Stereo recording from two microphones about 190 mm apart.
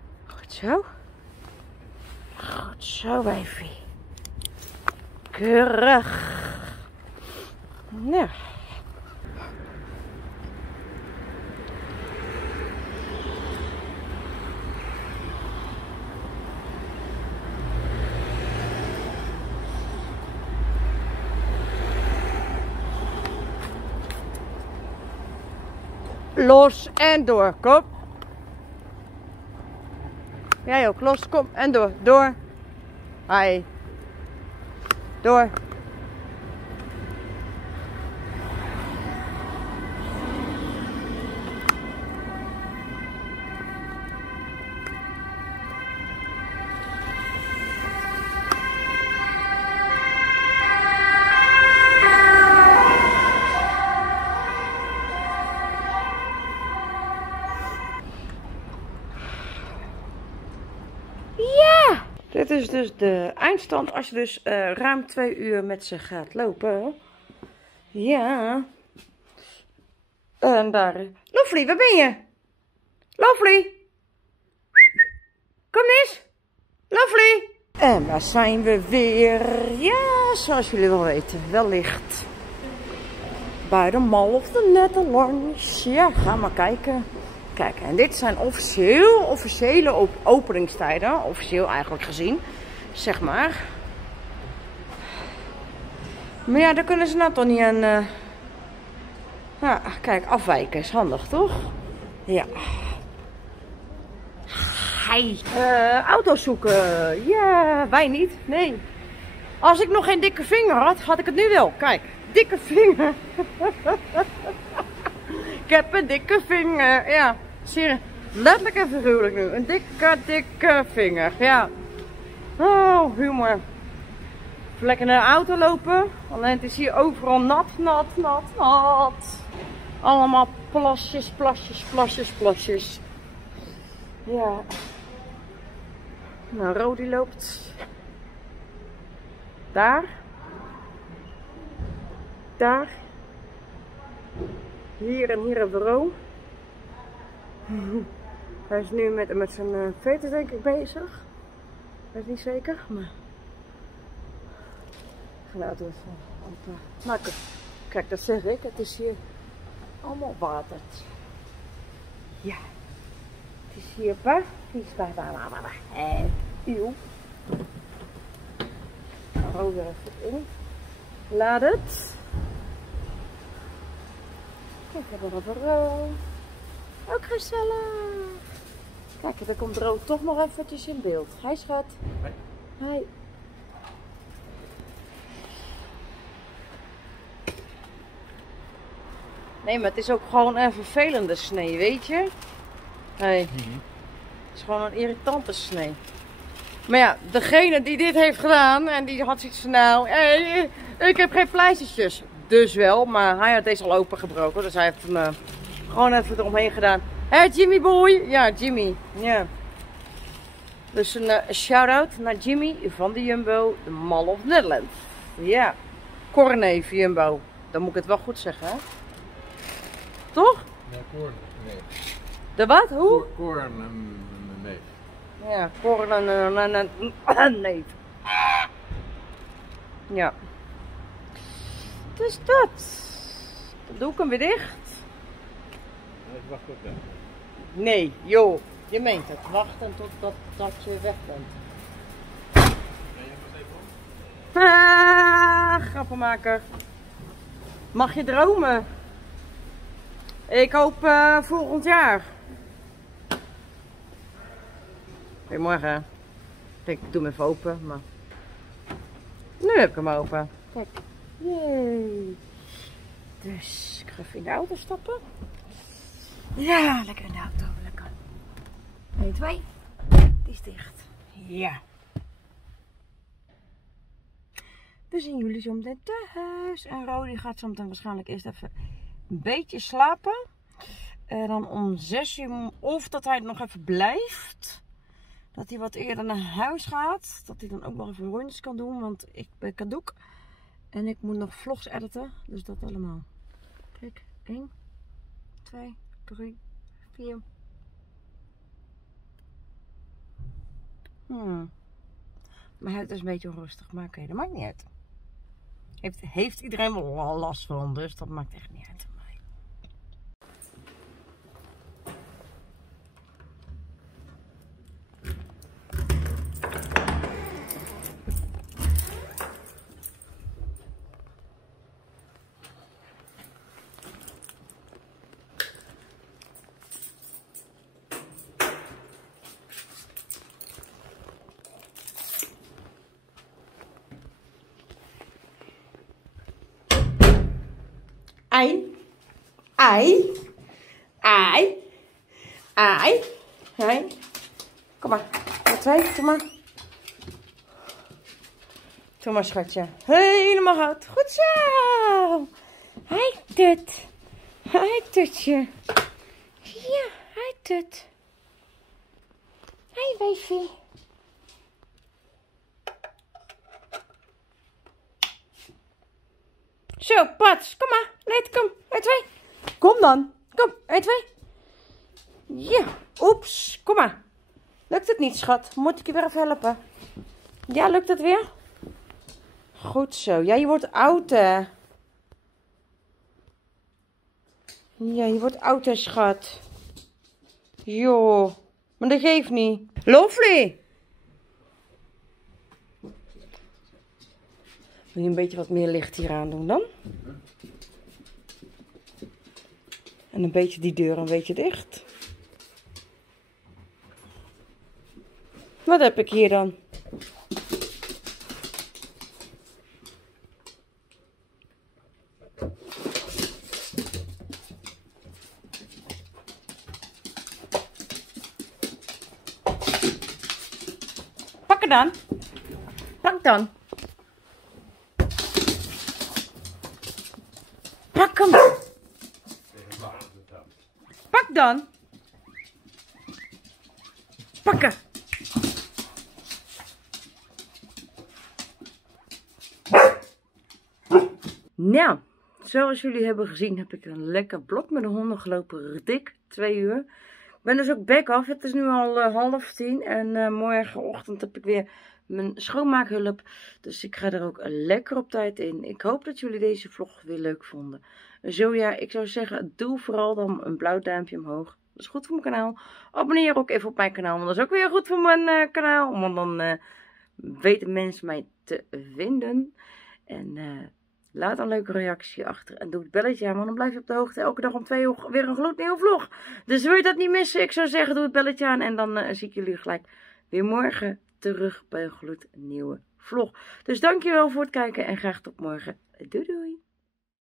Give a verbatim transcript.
Goed zo. Goed zo, wijfie. Keurig. Nou. Los en door, kom. Jij ook, los, kom en door, door. Hai. Door. Dit is dus de eindstand als je dus uh, ruim twee uur met ze gaat lopen. Ja. En daar. Lovely, waar ben je? Lovely. Kom eens. Lovely. En waar zijn we weer? Ja, zoals jullie wel weten. Wellicht. Bij de Mall of the Netherlands. Ja, ga maar kijken. Kijk, en dit zijn officieel, officiële op openingstijden, officieel eigenlijk gezien, zeg maar. Maar ja, daar kunnen ze nou toch niet aan, uh... ja, kijk, afwijken is handig, toch? Ja. Hey. Uh, auto's zoeken, ja, wij niet, nee. Als ik nog geen dikke vinger had, had ik het nu wel. Kijk, dikke vinger. Ik heb een dikke vinger, ja. Zie je, letterlijk en figuurlijk nu. Een dikke, dikke vinger, ja. Oh, humor. Lekker naar de auto lopen. Alleen het is hier overal nat, nat, nat, nat. Allemaal plasjes, plasjes, plasjes, plasjes. Ja. Nou, Rodi loopt. Daar. Daar. Hier en hier hebben we Ro. Hij is nu met, met zijn uh, veters denk ik bezig. Dat is niet zeker, maar... Ik ga de auto even maken. Kijk, dat zeg ik. Het is hier allemaal water. Ja. Het is hier waar. Hier staat daar, daar, daar. En uw. Ro weer even in. Laat het. Kijk, we hebben nog een Ro. Ook gezellig. Kijk, dan komt Ro toch nog eventjes in beeld. Hi schat. Hi. Hi. Nee, maar het is ook gewoon een vervelende snee, weet je? Hey. Mm-hmm. Het is gewoon een irritante snee. Maar ja, degene die dit heeft gedaan en die had zoiets van nou, hey, ik heb geen pleistertjes. Dus wel, maar hij had deze al opengebroken, dus hij heeft hem uh, gewoon even eromheen gedaan. Hé hey, Jimmy boy! Ja, Jimmy. Ja. Dus een uh, shout-out naar Jimmy van de Jumbo, de Mall of Netherlands. Ja. Corné van Jumbo. Dan moet ik het wel goed zeggen, hè? Toch? Ja, Corné. Nee. De wat? Hoe? Corné. Nee. Ja, Corné. Nee. Ja. Dus dat. Dan doe ik hem weer dicht. Ik wacht tot weg. Nee, joh. Je meent het. Wachten totdat dat je weg bent. Ben je nog steeds om? Ah, grappenmaker. Mag je dromen? Ik hoop uh, volgend jaar. Goedemorgen. Ik denk, ik doe hem even open, maar nu heb ik hem open. Kijk, yay. Dus ik ga even in de auto stappen. Ja, lekker in de auto, lekker. één, twee, die is dicht. Ja. We zien jullie zo meteen thuis. En Rodi gaat zo meteen waarschijnlijk eerst even een beetje slapen. En dan om zes uur, of dat hij nog even blijft. Dat hij wat eerder naar huis gaat. Dat hij dan ook nog even rondjes kan doen. Want ik ben kadoek. En ik moet nog vlogs editen. Dus dat allemaal. Kijk, één, twee, drie, vier. Hmm. Mijn huid is een beetje onrustig. Maar oké, okay, dat maakt niet uit. Heeft, heeft iedereen wel last van. Dus dat maakt echt niet uit. Ai, ai, ai, ai, ai. Kom maar, met twee, doe maar. Doe maar, schatje. Helemaal goed. Goed zo. Hij tut. Hij tutje. Ja, hij tut. Hij wijfie. Zo, Pats, kom maar. Nee, kom. één, twee. Kom dan. Kom, één, twee. Ja, oeps. Kom maar. Lukt het niet, schat? Moet ik je weer even helpen? Ja, lukt het weer? Goed zo. Ja, je wordt oud, hè. Ja, je wordt oud, hè, schat. Joh. Maar dat geeft niet. Lovely. Wil je een beetje wat meer licht hier aan doen dan? En een beetje die deur een beetje dicht. Wat heb ik hier dan? Pak het dan. Pak dan. Pak hem. Pak dan. Pakken. Nou, zoals jullie hebben gezien heb ik een lekker blok met de honden gelopen. Dik twee uur. Ik ben dus ook back off. Het is nu al uh, half tien. En uh, morgenochtend heb ik weer mijn schoonmaakhulp. Dus ik ga er ook lekker op tijd in. Ik hoop dat jullie deze vlog weer leuk vonden. Zo ja, ik zou zeggen, doe vooral dan een blauw duimpje omhoog. Dat is goed voor mijn kanaal. Abonneer ook even op mijn kanaal, want dat is ook weer goed voor mijn uh, kanaal. Want dan uh, weten mensen mij te vinden. En uh, laat een leuke reactie achter. En doe het belletje aan, want dan blijf je op de hoogte. Elke dag om twee uur weer een gloednieuwe vlog. Dus wil je dat niet missen? Ik zou zeggen, doe het belletje aan. En dan uh, zie ik jullie gelijk weer morgen terug bij een gloednieuwe vlog. Dus dankjewel voor het kijken en graag tot morgen. Doei doei!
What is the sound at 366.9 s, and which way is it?
Speech, 5° left (ahead or behind).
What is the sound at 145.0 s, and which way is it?
Speech, 10° right (ahead or behind).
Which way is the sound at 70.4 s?
15° left (ahead or behind).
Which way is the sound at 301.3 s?
15° left (ahead or behind).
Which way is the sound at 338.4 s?
Centre (ahead or behind).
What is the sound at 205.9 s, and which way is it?
Speech, 10° left (ahead or behind).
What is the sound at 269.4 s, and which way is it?
Speech, 5° right (ahead or behind).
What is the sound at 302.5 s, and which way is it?
Speech, 5° left (ahead or behind).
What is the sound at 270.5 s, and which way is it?
Speech, 10° left (ahead or behind).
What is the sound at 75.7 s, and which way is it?
A woman's voice, 10° left (ahead or behind).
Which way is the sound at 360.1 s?
25° left (ahead or behind).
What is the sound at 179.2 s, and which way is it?
Speech, 25° left (ahead or behind).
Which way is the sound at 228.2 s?
5° left (ahead or behind).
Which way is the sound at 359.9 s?
10° left (ahead or behind).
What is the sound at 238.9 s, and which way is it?
Speech, 30° right (ahead or behind).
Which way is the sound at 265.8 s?
15° right (ahead or behind).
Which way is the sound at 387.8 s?
5° left (ahead or behind).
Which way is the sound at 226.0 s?
10° left (ahead or behind).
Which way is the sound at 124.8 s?
5° left (ahead or behind).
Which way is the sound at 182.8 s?
25° left (ahead or behind).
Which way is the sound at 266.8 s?
10° left (ahead or behind).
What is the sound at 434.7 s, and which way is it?
Speech, 5° left (ahead or behind).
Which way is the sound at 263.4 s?
10° right (ahead or behind).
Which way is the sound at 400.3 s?
35° left (ahead or behind).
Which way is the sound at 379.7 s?
Centre (ahead or behind).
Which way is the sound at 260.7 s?
25° left (ahead or behind).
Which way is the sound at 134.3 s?
15° right (ahead or behind).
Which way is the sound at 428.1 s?
5° right (ahead or behind).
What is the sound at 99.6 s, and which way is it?
Speech, centre (ahead or behind).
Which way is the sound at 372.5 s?
10° left (ahead or behind).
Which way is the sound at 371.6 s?
10° left (ahead or behind).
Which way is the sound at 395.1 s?
25° left (ahead or behind).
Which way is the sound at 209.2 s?
10° left (ahead or behind).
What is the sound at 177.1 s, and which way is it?
A woman's voice, centre (ahead or behind).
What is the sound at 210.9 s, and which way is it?
A man's voice, centre (ahead or behind).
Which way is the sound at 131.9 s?
10° left (ahead or behind).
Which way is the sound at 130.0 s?
Centre (ahead or behind).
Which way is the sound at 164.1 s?
5° right (ahead or behind).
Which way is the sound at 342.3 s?
10° left (ahead or behind).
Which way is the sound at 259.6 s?
5° left (ahead or behind).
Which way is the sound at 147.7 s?
10° right (ahead or behind).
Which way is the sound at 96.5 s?
Centre (ahead or behind).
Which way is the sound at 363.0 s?
35° left (ahead or behind).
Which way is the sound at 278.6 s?
10° left (ahead or behind).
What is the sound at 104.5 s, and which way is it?
Speech, 10° left (ahead or behind).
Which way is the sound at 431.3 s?
5° left (ahead or behind).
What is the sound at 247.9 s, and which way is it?
Speech, centre (ahead or behind).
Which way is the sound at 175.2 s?
20° left (ahead or behind).